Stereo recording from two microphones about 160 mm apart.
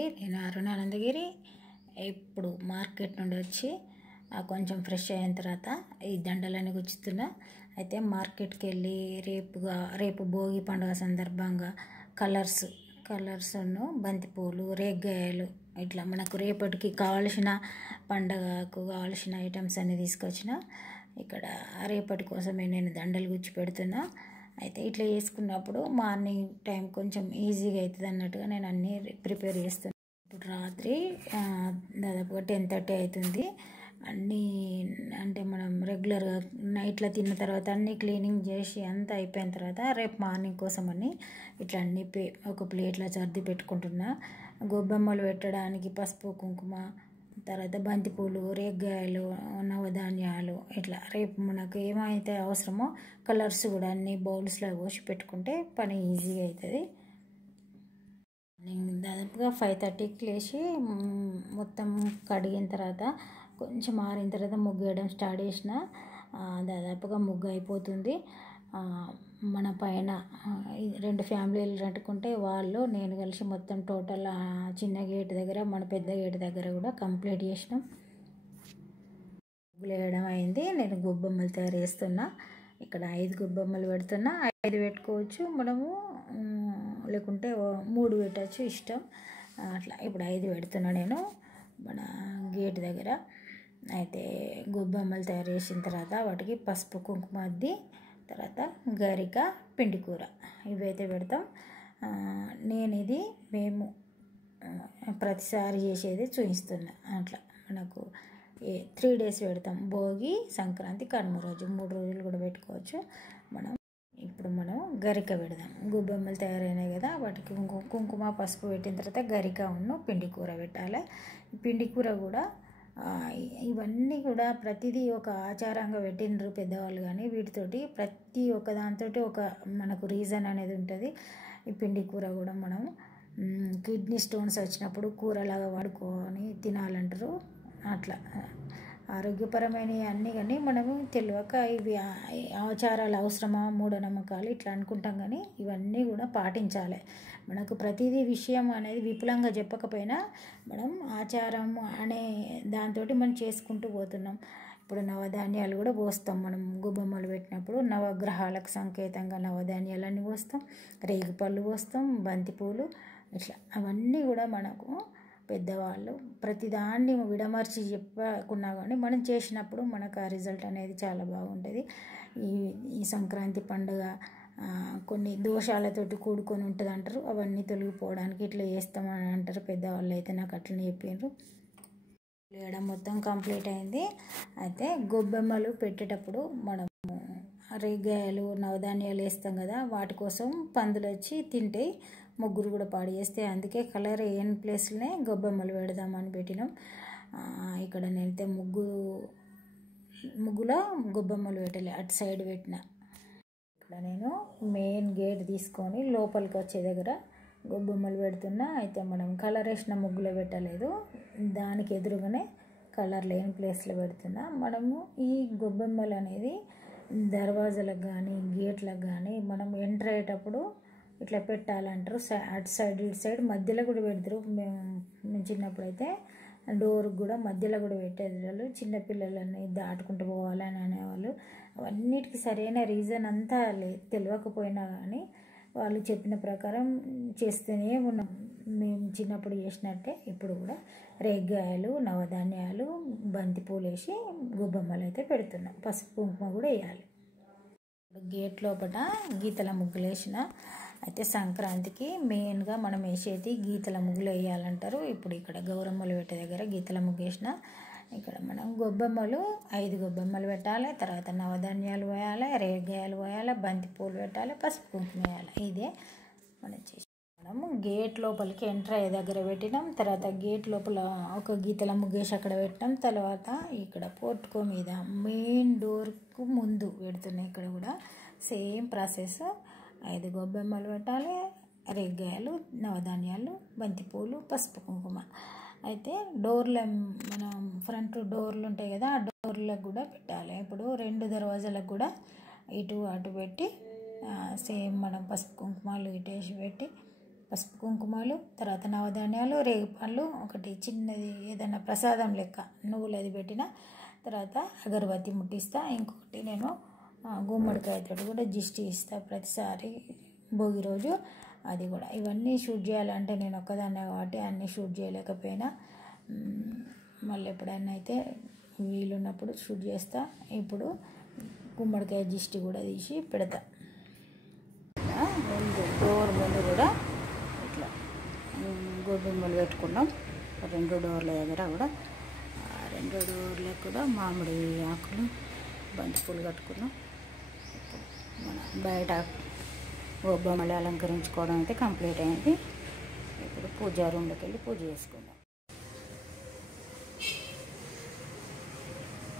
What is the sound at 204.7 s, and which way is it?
A woman's voice, 20° left (ahead or behind).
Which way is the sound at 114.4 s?
30° left (ahead or behind).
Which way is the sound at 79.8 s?
20° left (ahead or behind).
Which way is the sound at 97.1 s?
35° left (ahead or behind).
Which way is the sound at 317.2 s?
15° left (ahead or behind).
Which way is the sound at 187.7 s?
15° left (ahead or behind).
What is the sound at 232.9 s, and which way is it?
A woman's voice, 15° left (ahead or behind).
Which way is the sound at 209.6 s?
15° left (ahead or behind).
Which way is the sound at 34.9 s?
10° left (ahead or behind).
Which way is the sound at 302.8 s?
15° left (ahead or behind).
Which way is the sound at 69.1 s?
10° left (ahead or behind).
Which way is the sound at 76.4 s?
25° left (ahead or behind).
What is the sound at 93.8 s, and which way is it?
A woman's voice, 15° left (ahead or behind).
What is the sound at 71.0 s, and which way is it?
A woman's voice, 10° left (ahead or behind).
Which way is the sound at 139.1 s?
20° left (ahead or behind).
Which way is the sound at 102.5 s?
15° left (ahead or behind).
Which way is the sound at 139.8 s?
20° left (ahead or behind).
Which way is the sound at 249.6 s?
15° left (ahead or behind).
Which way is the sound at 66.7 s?
5° right (ahead or behind).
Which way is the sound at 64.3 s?
10° left (ahead or behind).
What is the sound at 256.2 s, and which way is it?
A woman's voice, 15° left (ahead or behind).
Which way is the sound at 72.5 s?
20° left (ahead or behind).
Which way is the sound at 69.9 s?
10° left (ahead or behind).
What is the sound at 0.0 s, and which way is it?
A woman's voice, 5° left (ahead or behind).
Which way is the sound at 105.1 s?
20° left (ahead or behind).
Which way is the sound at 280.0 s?
10° left (ahead or behind).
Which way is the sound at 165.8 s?
20° left (ahead or behind).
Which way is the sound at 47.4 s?
10° left (ahead or behind).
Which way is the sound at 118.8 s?
10° left (ahead or behind).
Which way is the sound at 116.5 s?
20° left (ahead or behind).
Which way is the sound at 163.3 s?
20° left (ahead or behind).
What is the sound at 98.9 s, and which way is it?
A woman's voice, 20° left (ahead or behind).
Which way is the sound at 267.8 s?
Centre (ahead or behind).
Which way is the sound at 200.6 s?
15° left (ahead or behind).